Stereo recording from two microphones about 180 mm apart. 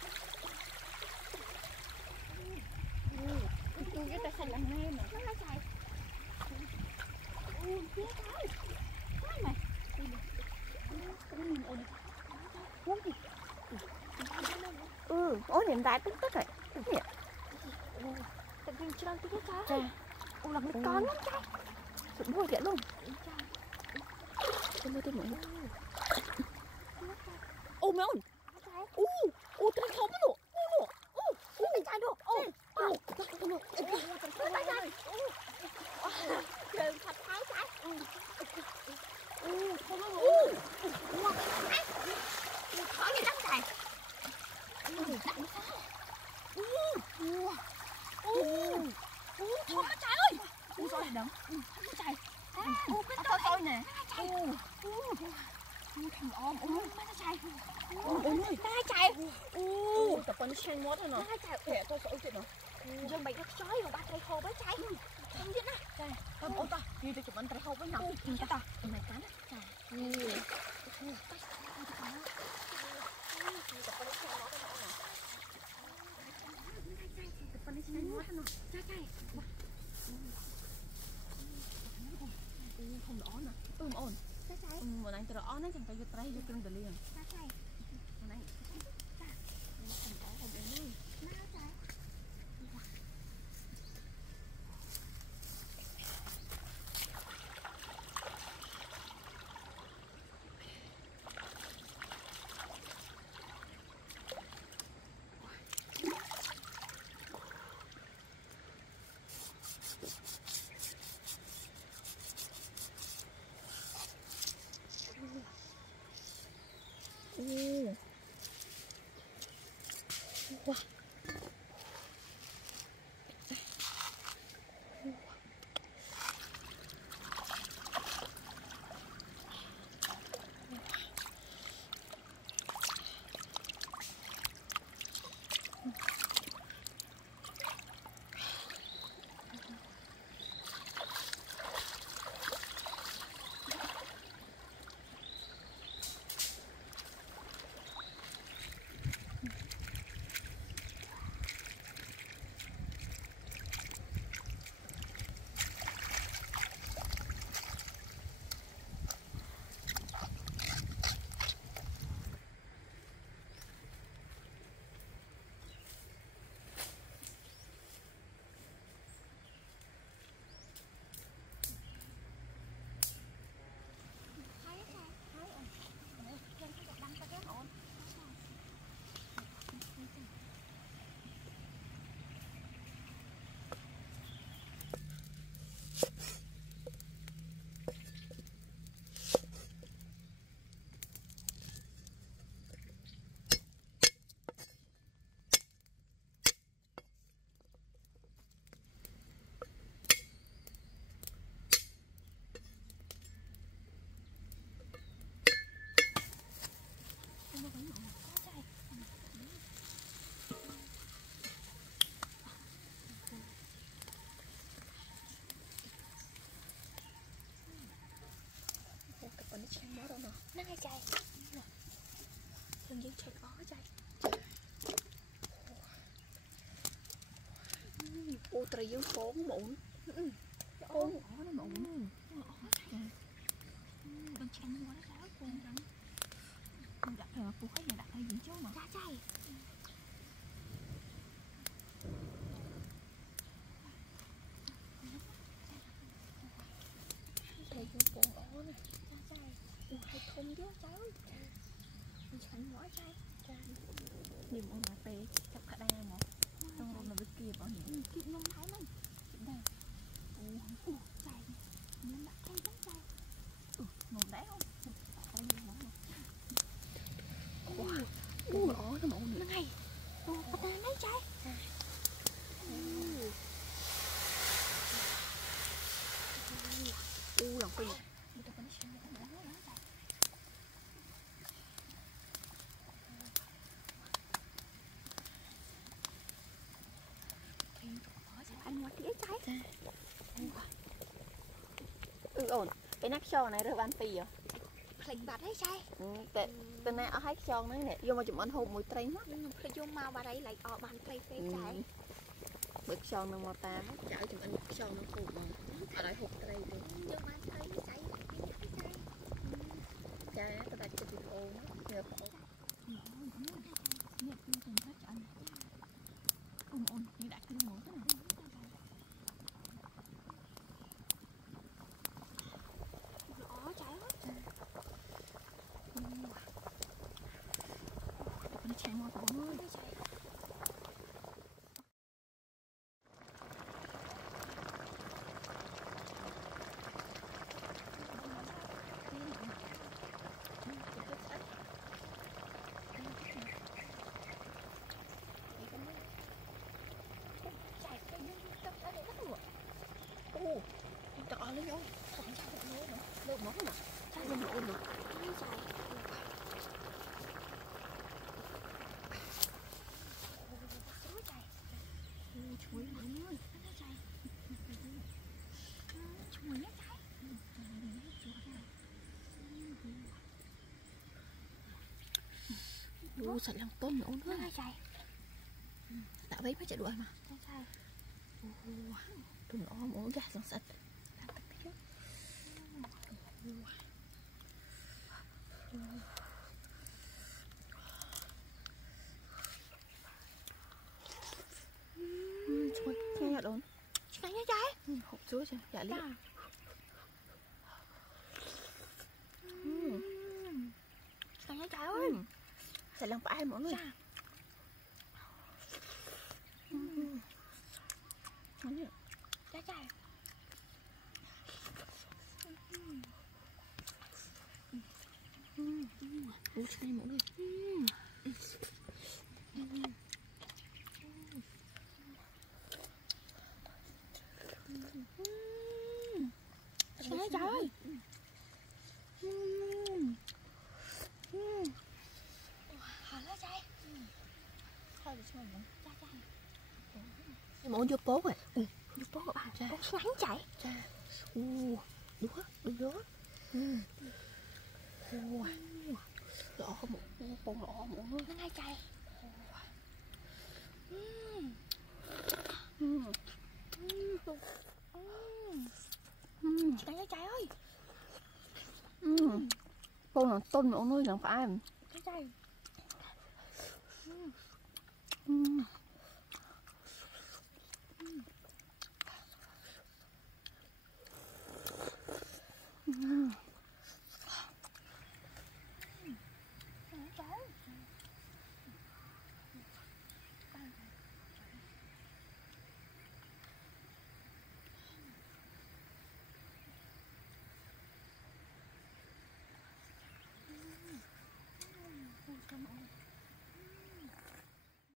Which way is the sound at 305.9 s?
70° right (ahead or behind).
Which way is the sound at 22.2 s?
5° right (ahead or behind).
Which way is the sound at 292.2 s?
35° left (ahead or behind).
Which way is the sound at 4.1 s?
5° right (ahead or behind).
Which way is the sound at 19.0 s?
10° right (ahead or behind).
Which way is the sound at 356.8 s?
5° right (ahead or behind).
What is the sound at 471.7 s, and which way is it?
Vehicle, 15° right (ahead or behind).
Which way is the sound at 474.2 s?
15° right (ahead or behind).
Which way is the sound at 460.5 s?
15° right (ahead or behind).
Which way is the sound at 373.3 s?
25° right (ahead or behind).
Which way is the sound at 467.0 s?
15° right (ahead or behind).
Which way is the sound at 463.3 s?
15° right (ahead or behind).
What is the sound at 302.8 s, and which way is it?
Speech, 15° right (ahead or behind).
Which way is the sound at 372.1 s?
30° right (ahead or behind).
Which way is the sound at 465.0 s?
15° right (ahead or behind).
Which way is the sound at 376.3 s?
20° right (ahead or behind).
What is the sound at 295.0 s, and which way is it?
Speech, centre (ahead or behind).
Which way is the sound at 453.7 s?
5° left (ahead or behind).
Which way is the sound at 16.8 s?
5° right (ahead or behind).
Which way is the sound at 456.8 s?
15° left (ahead or behind).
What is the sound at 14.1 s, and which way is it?
Boat, centre (ahead or behind).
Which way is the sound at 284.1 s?
5° left (ahead or behind).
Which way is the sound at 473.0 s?
15° left (ahead or behind).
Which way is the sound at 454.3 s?
25° left (ahead or behind).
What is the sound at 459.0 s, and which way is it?
Owl, 15° right (ahead or behind).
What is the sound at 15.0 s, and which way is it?
Speech, 15° right (ahead or behind).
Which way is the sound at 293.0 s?
10° right (ahead or behind).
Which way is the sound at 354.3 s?
5° right (ahead or behind).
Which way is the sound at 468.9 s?
10° right (ahead or behind).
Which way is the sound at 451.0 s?
5° left (ahead or behind).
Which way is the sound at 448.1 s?
Centre (ahead or behind).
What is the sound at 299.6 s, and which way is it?
Speech, centre (ahead or behind).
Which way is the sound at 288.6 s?
5° right (ahead or behind).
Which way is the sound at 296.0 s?
15° right (ahead or behind).